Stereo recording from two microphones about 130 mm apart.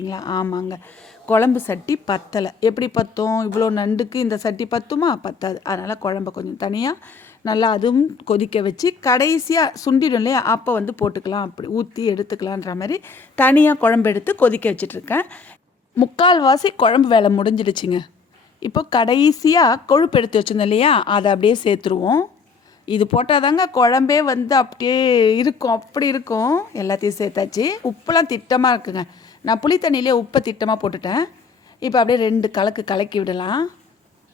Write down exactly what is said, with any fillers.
ஆமாங்க, குழம்பு சட்டி பத்தலை. எப்படி பற்றும்? இவ்வளோ நண்டுக்கு இந்த சட்டி பத்துமா? பத்தாது. அதனால் குழம்ப கொஞ்சம் தனியாக நல்லா அதுவும் கொதிக்க வச்சு கடைசியாக சுண்டிடும் இல்லையா, அப்போ வந்து போட்டுக்கலாம், அப்படி ஊற்றி எடுத்துக்கலான்ற மாதிரி தனியாக குழம்பு எடுத்து கொதிக்க வச்சிட்ருக்கேன். முக்கால்வாசி குழம்பு வேலை முடிஞ்சிடுச்சுங்க. இப்போ கடைசியாக கொழுப்பு எடுத்து வச்சுருந்தோம் இல்லையா, அதை அப்படியே சேர்த்துருவோம். இது போட்டால் தாங்க குழம்பே வந்து அப்படியே இருக்கும், அப்படி இருக்கும். எல்லாத்தையும் சேர்த்தாச்சு. உப்புலாம் திட்டமாக இருக்குங்க. நான் புளி தண்ணியிலே உப்பை திட்டமாக போட்டுட்டேன். இப்போ அப்படியே ரெண்டு கலக்கு கலக்கி விடலாம்.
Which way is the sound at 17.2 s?
40° left (ahead or behind).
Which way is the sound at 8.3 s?
45° left (ahead or behind).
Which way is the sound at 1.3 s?
15° left (ahead or behind).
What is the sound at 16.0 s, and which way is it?
Speech, 35° left (ahead or behind).